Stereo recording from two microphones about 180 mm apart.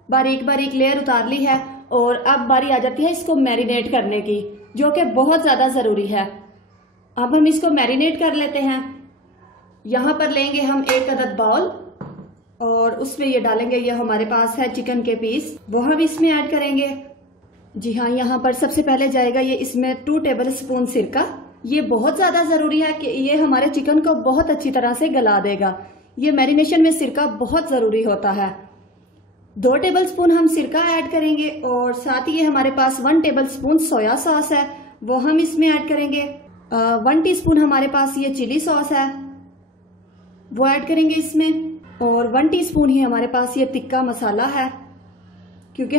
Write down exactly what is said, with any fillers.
बारीक बारीक लेयर उतार ली है और अब बारी आ जाती है इसको मैरिनेट करने की, जो कि बहुत ज़्यादा ज़रूरी है। अब हम इसको मैरिनेट कर लेते हैं। यहाँ पर लेंगे हम एक अदद बाउल और उसमें ये डालेंगे, ये हमारे पास है चिकन के पीस, वो हम इसमें ऐड करेंगे। जी हाँ, यहाँ पर सबसे पहले जाएगा ये इसमें टू टेबल स्पून सिरका। ये बहुत ज़्यादा ज़रूरी है कि ये हमारे चिकन को बहुत अच्छी तरह से गला देगा। ये मैरिनेशन में सिरका बहुत ज़रूरी होता है। दो टेबल स्पून हम सिरका ऐड करेंगे और साथ ही ये हमारे पास one table spoon soya sauce है, वो हम इसमें ऐड करेंगे। आ, वन टीस्पून हमारे पास ये चिली सॉस है, वो ऐड करेंगे इसमें। और वन टीस्पून ही हमारे पास ये तिक्का मसाला है, क्योंकि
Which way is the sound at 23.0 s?
50° left (ahead or behind).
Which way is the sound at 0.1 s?
55° left (ahead or behind).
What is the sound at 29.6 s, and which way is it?
A woman's voice, 50° left (ahead or behind).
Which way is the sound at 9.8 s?
55° left (ahead or behind).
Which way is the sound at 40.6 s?
55° left (ahead or behind).